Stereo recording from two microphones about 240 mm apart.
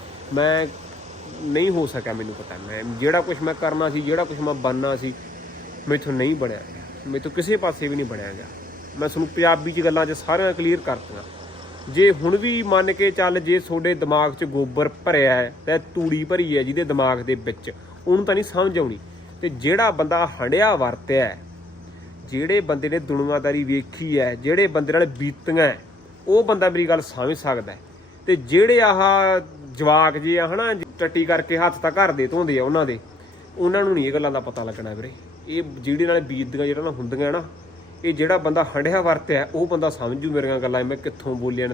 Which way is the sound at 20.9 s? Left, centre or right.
Centre.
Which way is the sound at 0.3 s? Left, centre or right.
Centre.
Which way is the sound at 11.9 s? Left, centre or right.
Centre.